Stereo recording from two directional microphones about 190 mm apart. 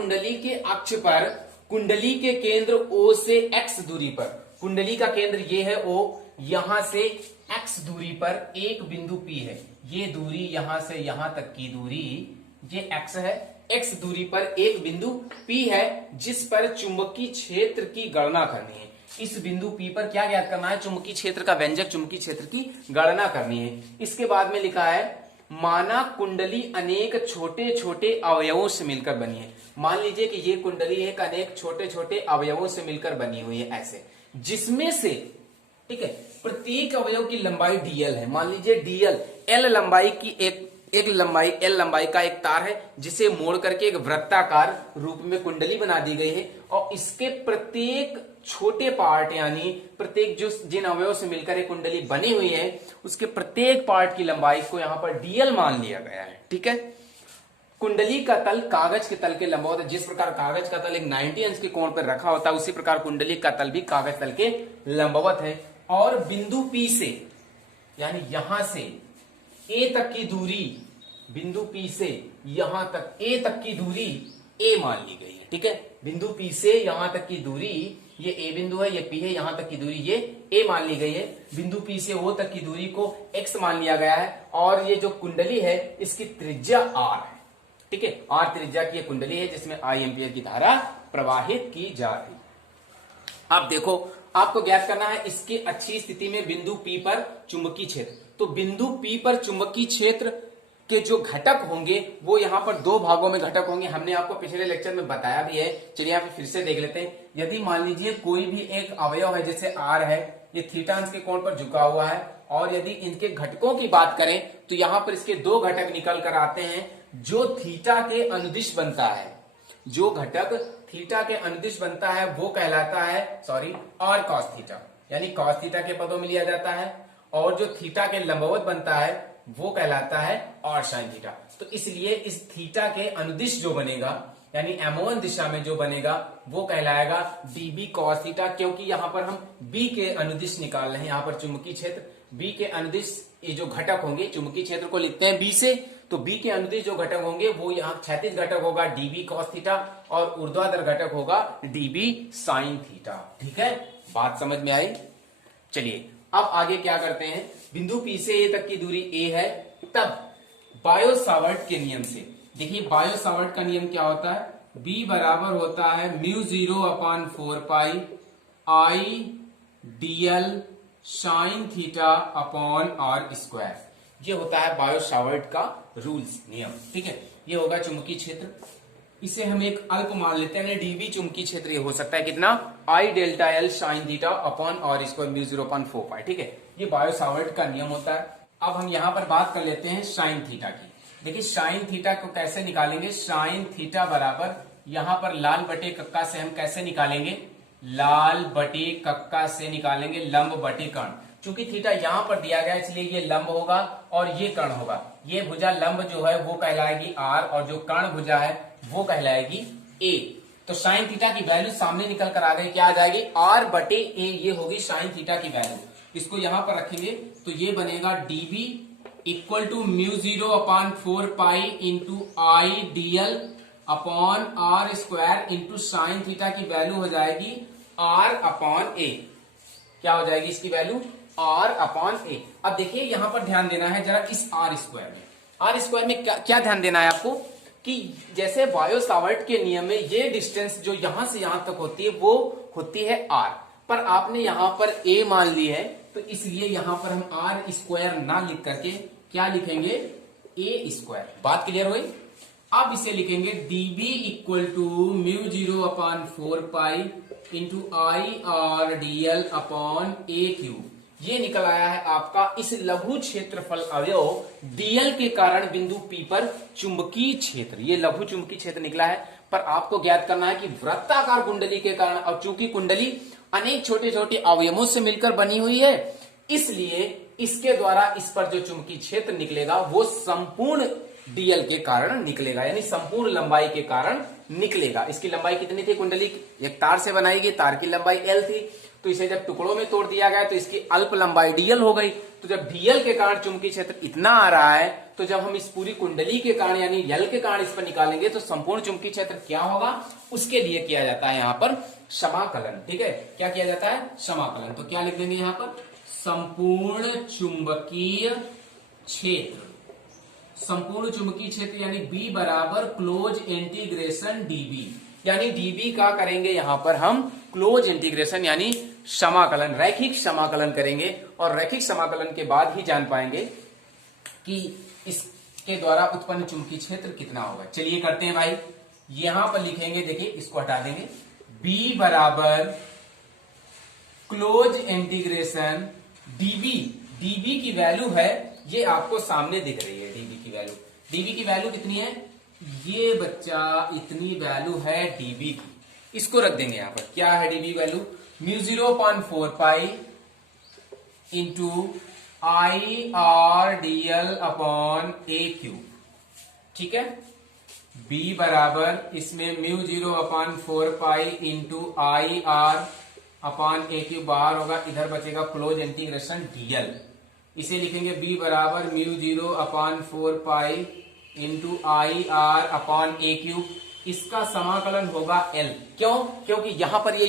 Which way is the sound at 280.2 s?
10° right (ahead or behind).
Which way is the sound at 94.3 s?
25° right (ahead or behind).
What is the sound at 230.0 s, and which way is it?
Speech, 20° left (ahead or behind).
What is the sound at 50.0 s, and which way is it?
Speech, 5° right (ahead or behind).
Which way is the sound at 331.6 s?
15° left (ahead or behind).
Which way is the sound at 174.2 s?
40° left (ahead or behind).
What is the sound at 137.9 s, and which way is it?
Speech, 30° right (ahead or behind).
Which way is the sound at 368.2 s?
15° left (ahead or behind).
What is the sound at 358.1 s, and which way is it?
Speech, 15° left (ahead or behind).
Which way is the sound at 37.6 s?
25° left (ahead or behind).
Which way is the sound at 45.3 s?
20° right (ahead or behind).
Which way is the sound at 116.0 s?
10° right (ahead or behind).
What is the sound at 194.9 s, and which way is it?
A man's voice, centre (ahead or behind).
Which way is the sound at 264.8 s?
30° right (ahead or behind).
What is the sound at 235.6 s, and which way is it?
A man's voice, 30° left (ahead or behind).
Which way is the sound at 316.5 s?
30° left (ahead or behind).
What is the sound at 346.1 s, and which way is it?
Speech, 60° left (ahead or behind).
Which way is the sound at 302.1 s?
20° left (ahead or behind).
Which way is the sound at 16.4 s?
35° left (ahead or behind).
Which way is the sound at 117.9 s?
15° right (ahead or behind).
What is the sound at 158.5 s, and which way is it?
Speech, 35° left (ahead or behind).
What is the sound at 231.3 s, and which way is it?
Speech, 20° left (ahead or behind).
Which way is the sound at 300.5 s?
35° left (ahead or behind).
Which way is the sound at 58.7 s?
20° right (ahead or behind).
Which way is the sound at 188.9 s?
20° left (ahead or behind).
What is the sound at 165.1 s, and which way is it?
Speech, 30° left (ahead or behind).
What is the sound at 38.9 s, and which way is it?
A woman's voice, 10° left (ahead or behind).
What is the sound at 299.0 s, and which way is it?
Speech, 20° left (ahead or behind).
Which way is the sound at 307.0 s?
25° left (ahead or behind).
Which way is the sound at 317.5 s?
20° right (ahead or behind).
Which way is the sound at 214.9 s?
25° left (ahead or behind).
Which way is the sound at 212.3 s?
15° left (ahead or behind).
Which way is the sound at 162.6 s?
30° left (ahead or behind).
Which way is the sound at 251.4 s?
25° left (ahead or behind).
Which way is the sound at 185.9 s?
10° right (ahead or behind).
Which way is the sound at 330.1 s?
15° left (ahead or behind).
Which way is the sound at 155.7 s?
10° left (ahead or behind).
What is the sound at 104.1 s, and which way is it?
Speech, 10° right (ahead or behind).